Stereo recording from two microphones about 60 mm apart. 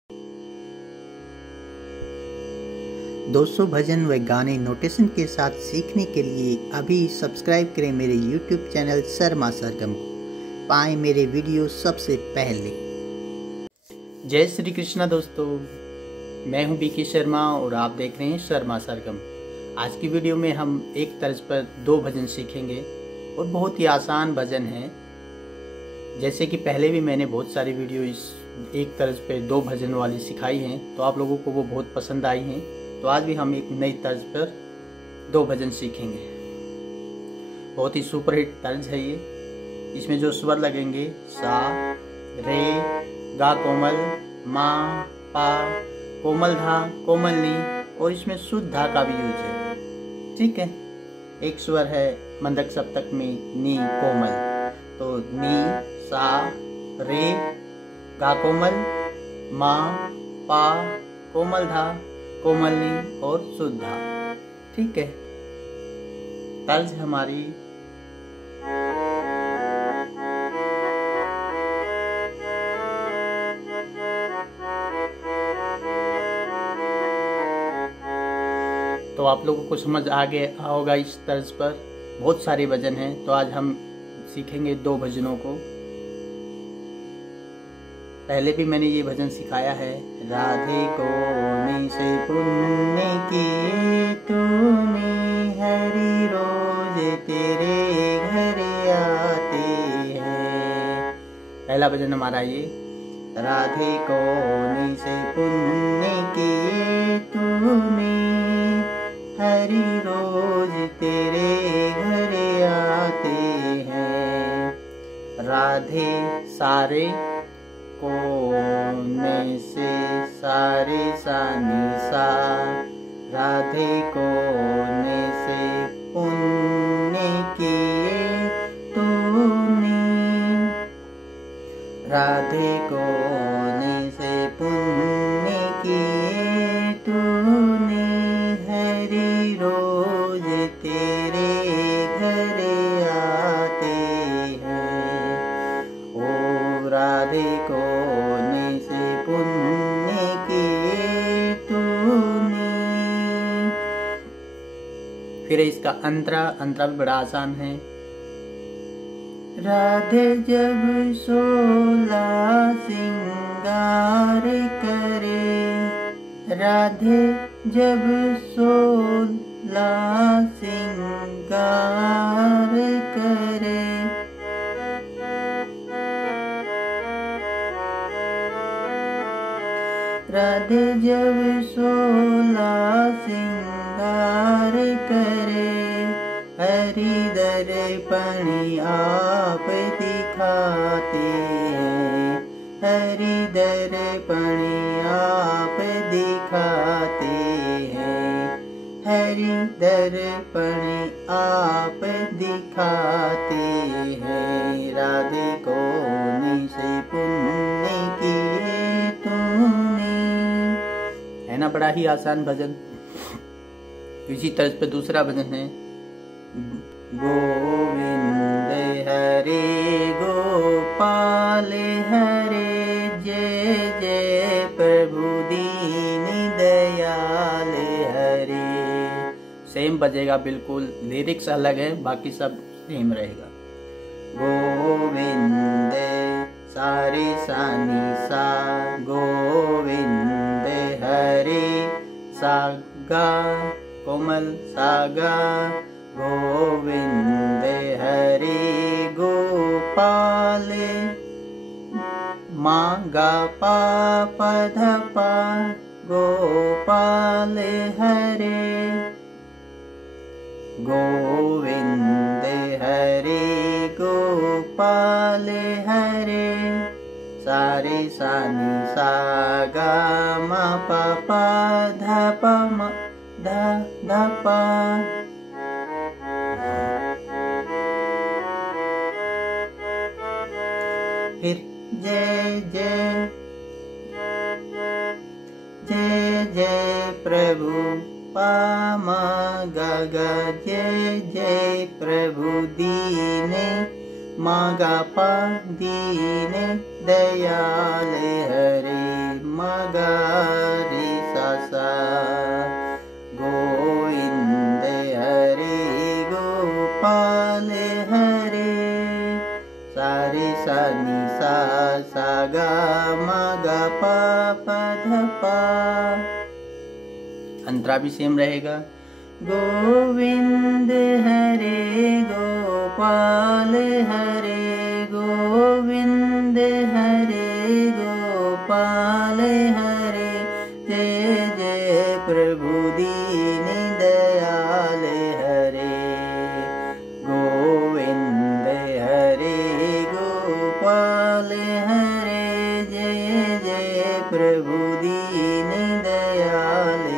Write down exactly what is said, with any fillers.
दोस्तों, भजन व गाने नोटेशन के साथ सीखने के लिए अभी सब्सक्राइब करें मेरे यूट्यूब चैनल शर्मा सरगम को, पाएं मेरे वीडियो सबसे पहले। जय श्री कृष्णा दोस्तों, मैं हूं बीके शर्मा और आप देख रहे हैं शर्मा सरगम। आज की वीडियो में हम एक तर्ज पर दो भजन सीखेंगे और बहुत ही आसान भजन है। जैसे कि पहले भी मैंने बहुत सारी वीडियो इस एक तर्ज पे दो भजन वाली सिखाई हैं, तो आप लोगों को वो बहुत पसंद आई हैं। तो आज भी हम एक नई तर्ज पर दो भजन सीखेंगे। बहुत ही सुपरहिट तर्ज है ये। इसमें जो स्वर लगेंगे सा, रे, गा कोमल, मा, पा, कोमल धा, कोमल नी, और इसमें शुद्ध धा का भी यूज है। ठीक है, एक स्वर है मंदक सप्तक में नी कोमल, तो नी, सा, रे, गा कोमल, मा, पा, कोमल धा, कोमलनी और शुद्धा। ठीक है, तर्ज हमारी तो आप लोगों को समझ आ गया होगा इस तर्ज पर। बहुत सारे भजन हैं, तो आज हम सीखेंगे दो भजनों को। पहले भी मैंने ये भजन सिखाया है। राधे को से पुण्य किए तूने, हरि रोज तेरे घर आते हैं। पहला भजन हमारा ये। राधे को से पुण्य किए तूने, हरि रोज तेरे घर आते हैं। राधे सारे कोने से सारे सानी सा, राधे कोने से पुण्य किए तूने, राधे कोने से पुण्य किए तूने, हरि रोज तेरे घर आते हैं। ओ राधे कोने से पुण्य किए तूने। फिर इसका अंतरा अंतरा भी बड़ा आसान है। राधे जब सोला सिंगार करे, राधे जब सोला सिंगार करे, राधे जब सोलह सिंगार करे, हरि दर्पण आप दिखाते हैं, हरि दर्पण आप दिखाते हैं, हरि दर्पण आप दिखाते हैं। राधे कौन से पुण्य किए तूने। है ना, बड़ा ही आसान भजन। इसी तर्ज पे दूसरा भजन है, गोविंद हरे गोपाल हरे, जय जय प्रभु दीन दयाल हरे। सेम बजेगा बिल्कुल, लिरिक्स अलग है, बाकी सब सेम रहेगा। गोविंद सारे सानी सा, गोविंद हरे सागा कोमल सागा, गोविंद हरे गोपाल मागा पा पधपा, गोपाल हरे, गोविंद हरे गोपाल हरे, सारे सानी सागा मा पा पा धपा मा ध धपा। फिर जय जय जय जय प्रभु पामा गागा, जय जय प्रभु दीन मागा पा दीन दयाल हरे, मागा रे सा सा। गोविंद हरे गोपाल हरे, सारे सानी सा सागा मागा पा पधपा। अंतरा भी सेम रहेगा। गोविंद हरे गोपाल हरे, गोविंद हरे गोपाल हरे, जय जय प्रभु दीन दयाल हरे, गोविंद हरे गोपाल हरे, जय जय प्रभु दीन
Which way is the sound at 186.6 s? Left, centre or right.
Right.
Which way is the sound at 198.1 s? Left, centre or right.
Right.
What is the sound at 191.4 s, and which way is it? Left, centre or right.
Music, right.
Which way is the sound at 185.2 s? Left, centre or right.
Right.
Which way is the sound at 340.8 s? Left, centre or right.
Right.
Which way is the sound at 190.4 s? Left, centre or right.
Right.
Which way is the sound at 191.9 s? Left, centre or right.
Right.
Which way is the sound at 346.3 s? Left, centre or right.
Right.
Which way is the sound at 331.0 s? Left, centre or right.
Right.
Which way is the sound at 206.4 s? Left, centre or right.
Right.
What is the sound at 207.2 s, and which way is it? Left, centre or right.
Organ, centre.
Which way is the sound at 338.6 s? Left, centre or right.
Right.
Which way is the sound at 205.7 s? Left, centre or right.
Centre.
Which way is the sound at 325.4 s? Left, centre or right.
Centre.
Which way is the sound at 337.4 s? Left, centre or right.
Centre.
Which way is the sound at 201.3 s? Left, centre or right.
Right.